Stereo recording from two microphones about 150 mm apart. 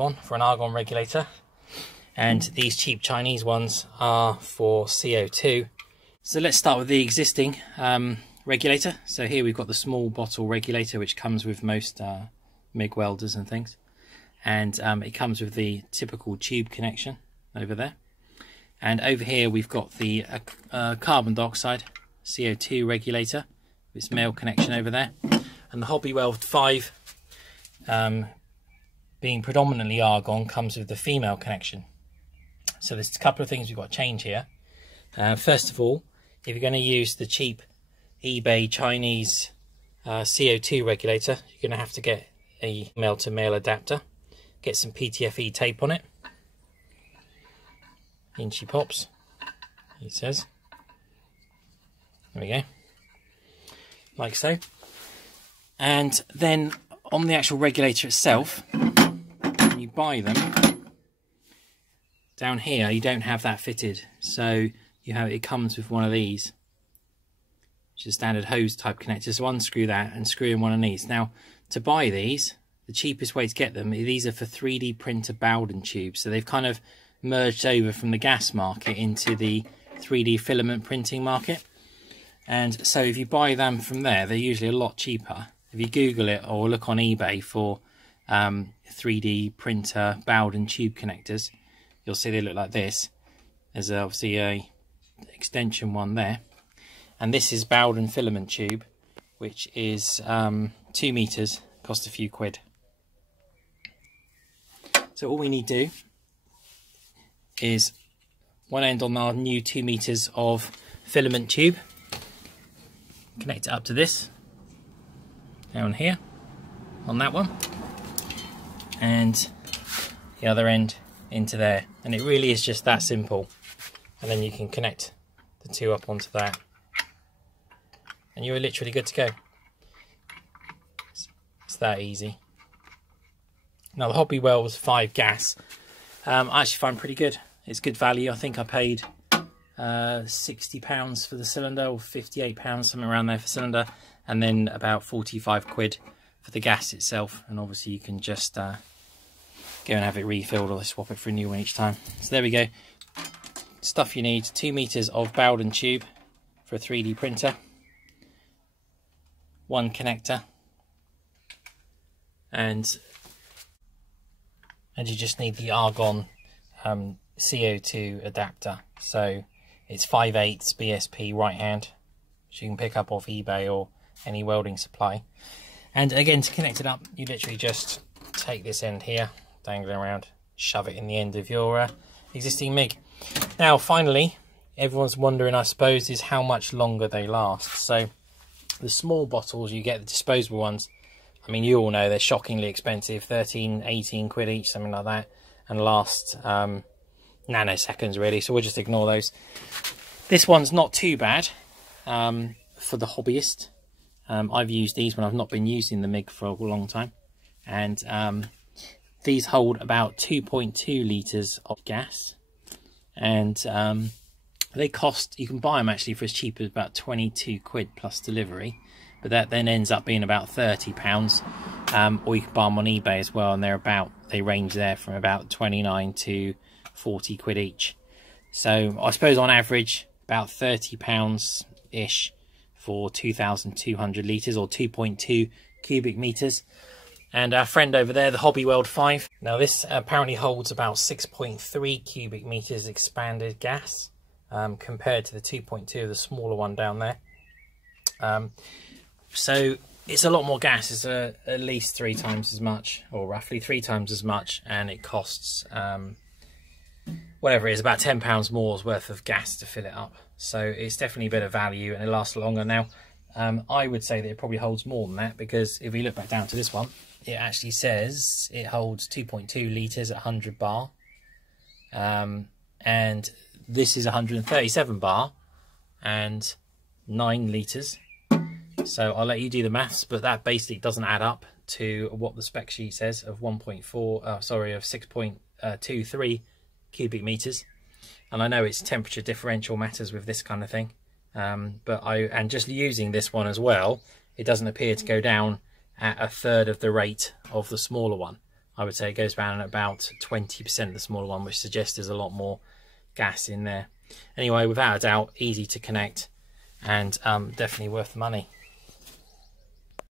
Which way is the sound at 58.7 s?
25° right (ahead or behind).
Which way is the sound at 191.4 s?
5° left (ahead or behind).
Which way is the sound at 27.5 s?
5° right (ahead or behind).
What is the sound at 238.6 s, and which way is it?
Speech, centre (ahead or behind).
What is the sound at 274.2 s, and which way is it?
Speech, centre (ahead or behind).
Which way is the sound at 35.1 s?
40° left (ahead or behind).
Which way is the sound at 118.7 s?
65° left (ahead or behind).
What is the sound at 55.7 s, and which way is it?
Speech, centre (ahead or behind).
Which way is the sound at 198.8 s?
30° left (ahead or behind).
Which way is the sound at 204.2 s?
10° right (ahead or behind).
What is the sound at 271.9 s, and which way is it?
Speech, 25° right (ahead or behind).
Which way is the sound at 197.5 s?
Centre (ahead or behind).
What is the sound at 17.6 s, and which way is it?
Speech, 5° right (ahead or behind).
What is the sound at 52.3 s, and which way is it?
Speech, centre (ahead or behind).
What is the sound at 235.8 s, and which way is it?
Speech, 15° right (ahead or behind).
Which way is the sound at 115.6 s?
Centre (ahead or behind).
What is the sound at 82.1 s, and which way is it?
Speech, 35° left (ahead or behind).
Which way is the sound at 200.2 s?
5° right (ahead or behind).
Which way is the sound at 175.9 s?
25° left (ahead or behind).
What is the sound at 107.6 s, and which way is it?
Speech, centre (ahead or behind).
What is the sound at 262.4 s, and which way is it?
Speech, 5° left (ahead or behind).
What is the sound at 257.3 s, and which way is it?
Speech, 10° left (ahead or behind).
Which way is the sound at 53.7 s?
5° left (ahead or behind).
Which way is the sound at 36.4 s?
10° left (ahead or behind).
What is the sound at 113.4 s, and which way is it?
Speech, 5° right (ahead or behind).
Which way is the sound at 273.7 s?
35° right (ahead or behind).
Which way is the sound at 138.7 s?
15° left (ahead or behind).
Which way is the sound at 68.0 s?
5° right (ahead or behind).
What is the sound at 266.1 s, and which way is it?
Speech, 25° right (ahead or behind).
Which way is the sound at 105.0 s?
5° left (ahead or behind).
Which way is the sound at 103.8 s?
5° right (ahead or behind).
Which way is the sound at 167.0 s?
10° right (ahead or behind).